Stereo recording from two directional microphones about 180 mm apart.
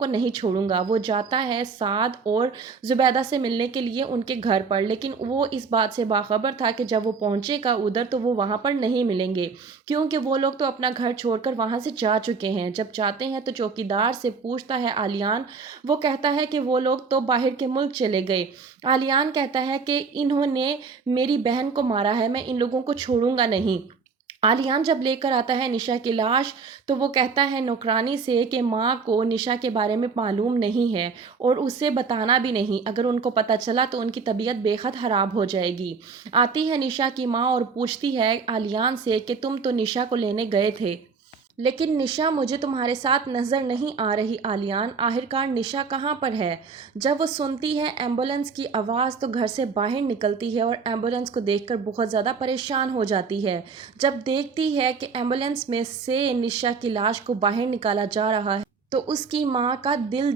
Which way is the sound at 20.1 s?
25° right (ahead or behind).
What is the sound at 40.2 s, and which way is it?
A woman's voice, 25° right (ahead or behind).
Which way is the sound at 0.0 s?
25° right (ahead or behind).